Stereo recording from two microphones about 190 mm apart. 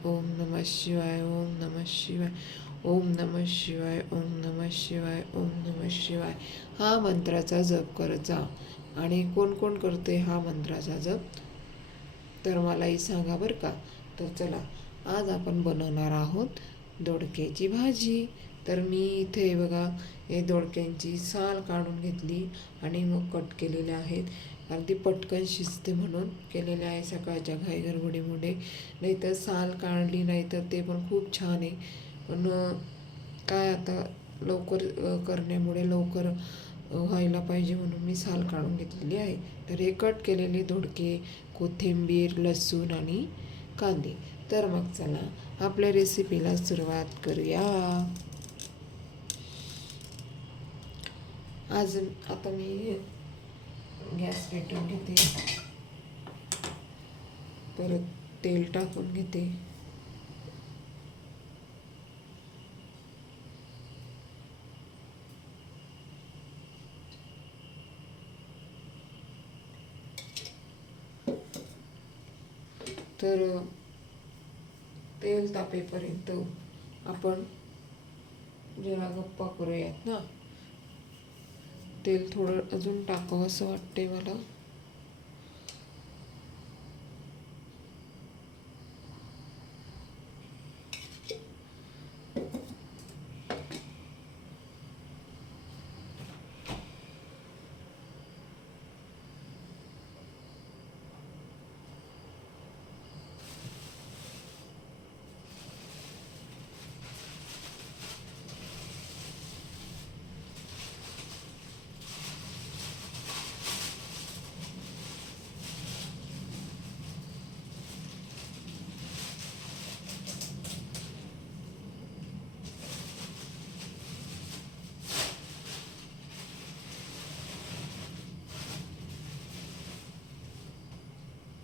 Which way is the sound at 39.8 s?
50° left (ahead or behind).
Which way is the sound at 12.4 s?
50° left (ahead or behind).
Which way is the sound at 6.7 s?
50° left (ahead or behind).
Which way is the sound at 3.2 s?
50° left (ahead or behind).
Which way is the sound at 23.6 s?
45° left (ahead or behind).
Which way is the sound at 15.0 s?
45° left (ahead or behind).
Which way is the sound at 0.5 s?
45° left (ahead or behind).